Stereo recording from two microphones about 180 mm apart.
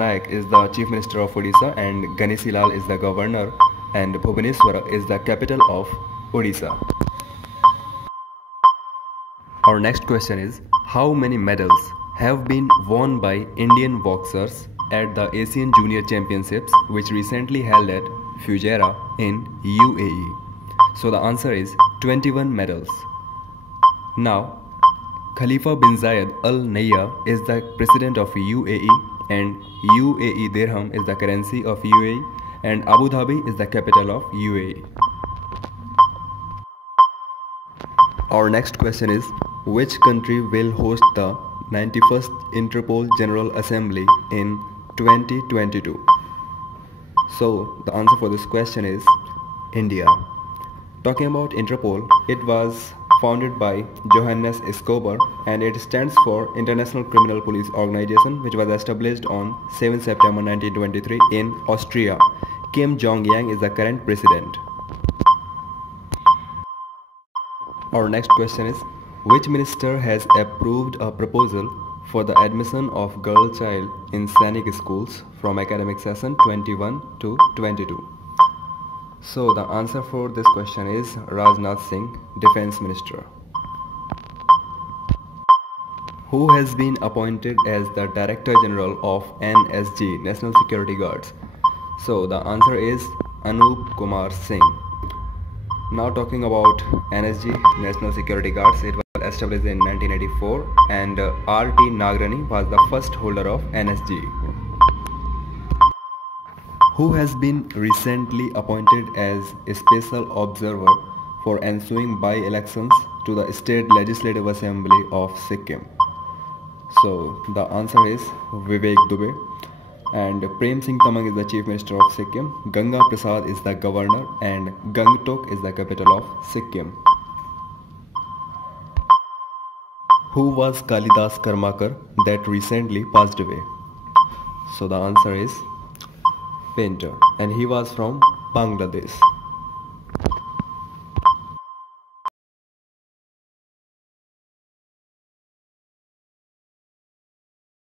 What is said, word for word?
Naik is the Chief Minister of Odisha and Ganesi Lal is the Governor, and Bhubaneswar is the capital of Odisha. Our next question is, how many medals have been won by Indian boxers at the Asian Junior Championships which recently held at Fujairah in U A E? So the answer is twenty-one medals. Now, Khalifa bin Zayed Al Nahyan is the president of U A E, and U A E dirham is the currency of U A E, and Abu Dhabi is the capital of U A E. Our next question is, which country will host the ninety-first Interpol General Assembly in twenty twenty-two? So the answer for this question is India. Talking about Interpol, it was founded by Johannes Escobar and it stands for International Criminal Police Organization, which was established on seventh September nineteen twenty-three in Austria. Kim Jong-yang is the current president. Our next question is, which minister has approved a proposal for the admission of girl child in Sainik schools from academic session twenty-one to twenty-two? So the answer for this question is Rajnath Singh, Defense Minister. Who has been appointed as the Director General of N S G, National Security Guards? So the answer is Anup Kumar Singh. Now talking about N S G, National Security Guards, it was established in nineteen eighty-four and uh, R T Nagrani was the first holder of N S G. Who has been recently appointed as a special observer for ensuing by-elections to the State Legislative Assembly of Sikkim? So the answer is Vivek Dubey, and Prem Singh Tamang is the Chief Minister of Sikkim, Ganga Prasad is the Governor, and Gangtok is the capital of Sikkim. Who was Kalidas Karmakar that recently passed away? So the answer is painter, and he was from Bangladesh.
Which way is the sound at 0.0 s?
45° left (ahead or behind).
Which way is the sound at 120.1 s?
30° left (ahead or behind).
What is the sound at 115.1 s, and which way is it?
Speech, 35° left (ahead or behind).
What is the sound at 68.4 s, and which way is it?
Speech, 45° left (ahead or behind).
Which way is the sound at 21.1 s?
50° left (ahead or behind).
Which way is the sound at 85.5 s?
Centre (ahead or behind).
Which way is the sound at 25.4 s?
50° left (ahead or behind).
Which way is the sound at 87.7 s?
35° left (ahead or behind).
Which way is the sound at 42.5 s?
50° left (ahead or behind).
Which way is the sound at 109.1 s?
40° left (ahead or behind).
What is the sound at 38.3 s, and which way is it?
Speech, 65° left (ahead or behind).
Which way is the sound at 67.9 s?
65° left (ahead or behind).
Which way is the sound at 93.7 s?
35° left (ahead or behind).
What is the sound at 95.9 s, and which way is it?
Speech, 30° left (ahead or behind).